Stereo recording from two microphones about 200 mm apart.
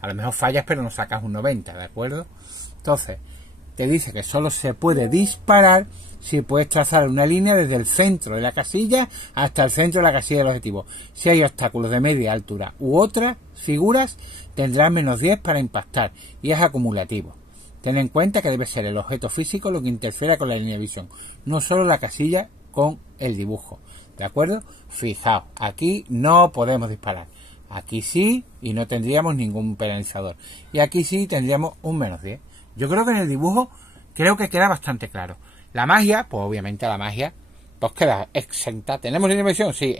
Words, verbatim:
A lo mejor fallas pero no sacas un noventa, ¿de acuerdo? Entonces, te dice que solo se puede disparar si puedes trazar una línea desde el centro de la casilla hasta el centro de la casilla del objetivo. Si hay obstáculos de media altura u otras figuras, tendrás menos diez para impactar y es acumulativo. Ten en cuenta que debe ser el objeto físico lo que interfiera con la línea de visión, no solo la casilla con el dibujo. ¿De acuerdo? Fijaos, aquí no podemos disparar. Aquí sí y no tendríamos ningún penalizador. Y aquí sí tendríamos un menos diez. Yo creo que en el dibujo creo que queda bastante claro. La magia, pues obviamente la magia pues queda exenta. ¿Tenemos línea de visión? Sí.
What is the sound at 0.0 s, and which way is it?
Speech, 15° right (ahead or behind).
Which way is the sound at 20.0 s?
25° right (ahead or behind).